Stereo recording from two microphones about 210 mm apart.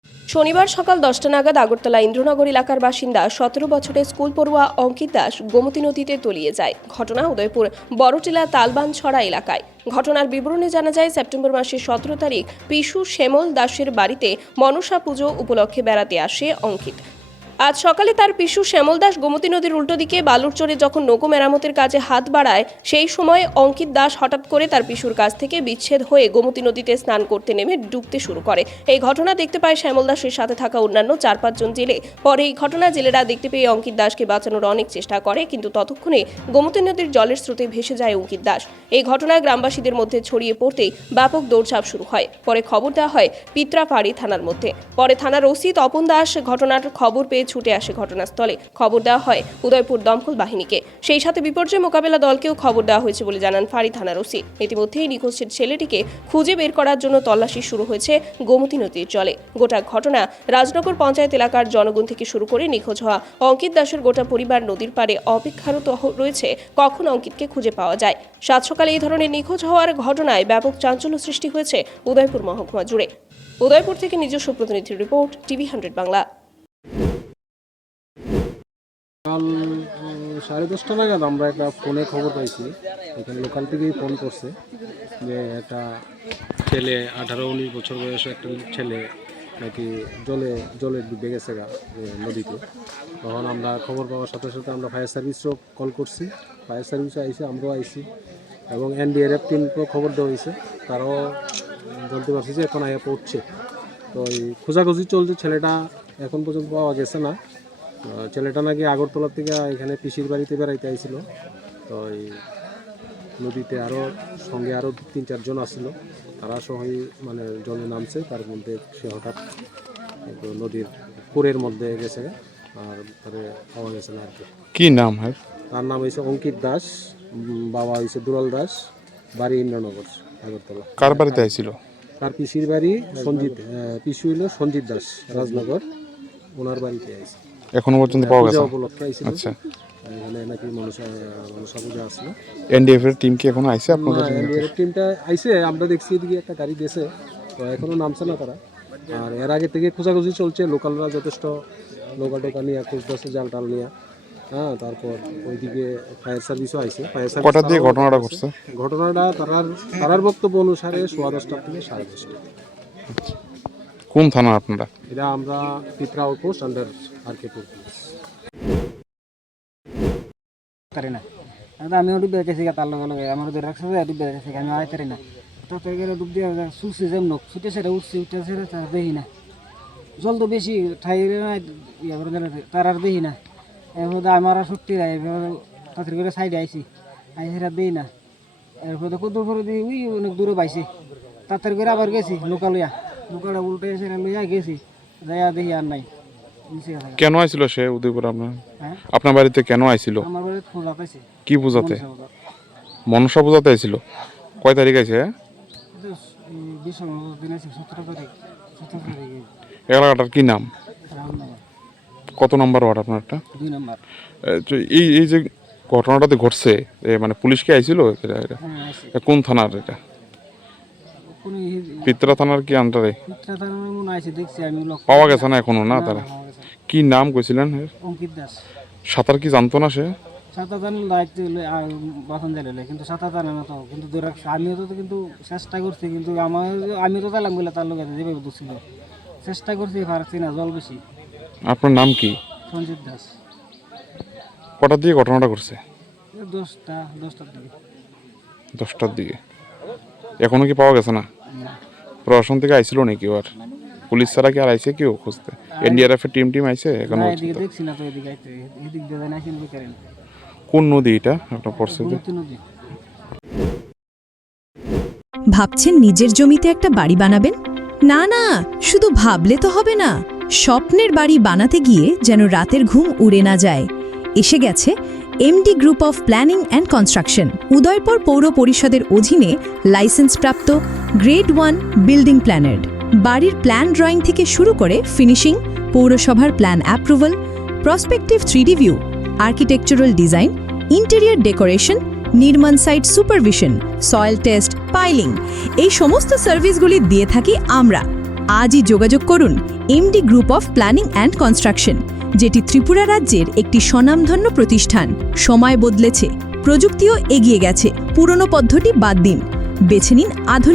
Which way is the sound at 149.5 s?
5° right (ahead or behind).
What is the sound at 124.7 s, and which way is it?
Speech, 5° right (ahead or behind).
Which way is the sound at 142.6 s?
5° right (ahead or behind).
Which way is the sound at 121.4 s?
15° right (ahead or behind).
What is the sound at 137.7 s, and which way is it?
Speech, 5° right (ahead or behind).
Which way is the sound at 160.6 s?
30° right (ahead or behind).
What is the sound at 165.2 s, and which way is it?
Speech, 15° right (ahead or behind).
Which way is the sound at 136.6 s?
25° right (ahead or behind).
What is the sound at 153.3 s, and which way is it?
Speech, 50° right (ahead or behind).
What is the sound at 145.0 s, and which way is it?
Speech, 25° right (ahead or behind).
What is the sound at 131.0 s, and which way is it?
Speech, 5° right (ahead or behind).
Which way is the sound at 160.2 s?
15° right (ahead or behind).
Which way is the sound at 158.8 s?
40° right (ahead or behind).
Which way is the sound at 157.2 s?
5° right (ahead or behind).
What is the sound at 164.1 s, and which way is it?
Speech, 5° right (ahead or behind).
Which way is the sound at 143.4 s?
5° right (ahead or behind).